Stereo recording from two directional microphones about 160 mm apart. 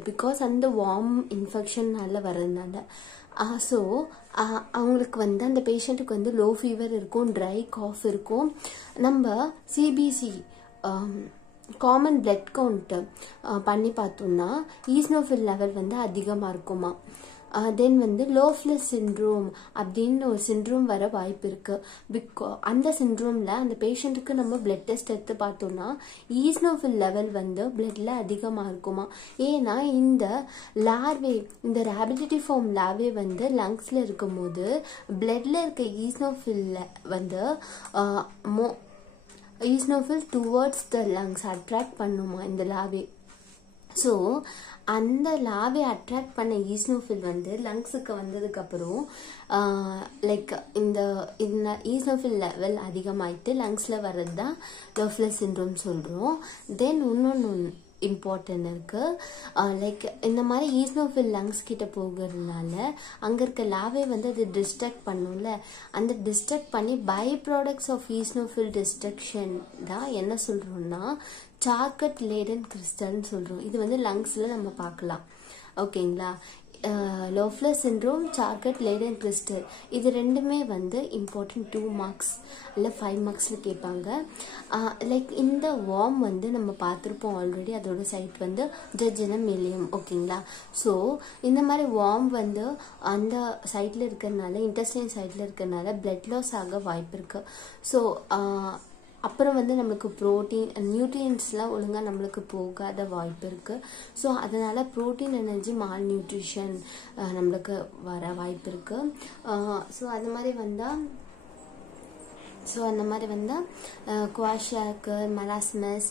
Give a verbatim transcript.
Because அந்த warm இன்ஃபெக்ஷன்னால வரதுனால. So அவங்களுக்கு வந்து அந்த பேஷண்ட்டுக்கு வந்து லோ ஃபீவர் இருக்கும், ட்ரை காஃப் இருக்கும். நம்ம சிபிசி காமன் பிளட் கவுண்ட் பண்ணி பார்த்தோம்னா ஈஸ்னோஃபில் லெவல் வந்து அதிகமாக இருக்குமா. தென் வந்து லோஃப்லெஸ் சிண்ட்ரோம் அப்படின்னு ஒரு சிண்ட்ரோம் வர வாய்ப்பு இருக்கு. பிகா அந்த சிண்ட்ரோம்ல அந்த பேஷண்ட்டுக்கு நம்ம பிளட் டெஸ்ட் எடுத்து பார்த்தோம்னா ஈஸ்னோஃபில் லெவல் வந்து பிளட்ல அதிகமாக இருக்குமா. ஏன்னா இந்த லார்வே இந்த ரேபிடிட்டிஃபார்ம் லார்வே வந்து லங்ஸ்ல இருக்கும்போது பிளட்ல இருக்க ஈஸ்னோஃபில் வந்து மோ eosinophil towards the lungs attract பண்ணுமா இந்த லார்வே. ஸோ அந்த லார்வே அட்ராக்ட் பண்ண ஈஸ்னோஃபில் வந்து லங்ஸுக்கு வந்ததுக்கப்புறம் லைக் இந்த இந்த ஈஸ்னோஃபில் லெவல் அதிகமாகிட்டு லங்ஸில் வர்றது தான் லோஃப்லெஸ் சிண்ட்ரோம் சொல்கிறோம். தென் இன்னொன்று இம்பார்ட்டன்ட் இருக்குது. லைக் இந்த மாதிரி ஈஸ்னோஃபில் லங்ஸ் கிட்ட போகிறதுனால அங்கே இருக்க லார்வே வந்து அது டிஸ்ட்ரக்ட் பண்ணும்ல, அந்த டிஸ்ட்ரக்ட் பண்ணி by products of eosinophil destruction தான் என்ன சொல்கிறோம்னா சார்கட் லேடன் கிறிஸ்டல்னு சொல்கிறோம். இது வந்து லங்ஸில் நம்ம பார்க்கலாம். ஓகேங்களா. லோஃப்லெஸ் சிண்ட்ரோம், சார்கட் லேடன் கிறிஸ்டல், இது ரெண்டுமே வந்து இம்பார்ட்டன்ட். டூ மார்க்ஸ் இல்லை ஃபைவ் மார்க்ஸில் கேட்பாங்க. லைக் இந்த வார்ம் வந்து நம்ம பார்த்துருப்போம் ஆல்ரெடி, அதோட சைட் வந்து ஜெஜனம் மில்லியம். ஓகேங்களா. ஸோ இந்த மாதிரி வார்ம் வந்து அந்த சைட்டில் இருக்கிறதுனால இன்டெஸ்டைன் சைட்டில் இருக்கிறதுனால பிளட் லாஸ் ஆக வாய்ப்பு இருக்குது. ஸோ அப்புறம் வந்து நம்மளுக்கு ப்ரோட்டீன் நியூட்ரியன்ஸ்லாம் ஒழுங்காக நம்மளுக்கு போகாத வாய்ப்பு இருக்குது. ஸோ அதனால் ப்ரோட்டீன் எனர்ஜி மால் நியூட்ரிஷன் நம்மளுக்கு வர வாய்ப்பு இருக்குது. ஸோ அந்த மாதிரி வந்தால் ஸோ அந்த மாதிரி வந்தால் குவாஷாக்கு மெலாஸ்மஸ்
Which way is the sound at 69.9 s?
30° left (ahead or behind).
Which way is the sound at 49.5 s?
30° left (ahead or behind).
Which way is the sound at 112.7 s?
30° left (ahead or behind).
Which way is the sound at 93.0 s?
30° left (ahead or behind).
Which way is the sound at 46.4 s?
30° left (ahead or behind).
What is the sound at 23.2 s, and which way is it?
A woman's voice, 30° left (ahead or behind).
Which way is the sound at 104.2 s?
30° left (ahead or behind).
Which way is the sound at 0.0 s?
35° left (ahead or behind).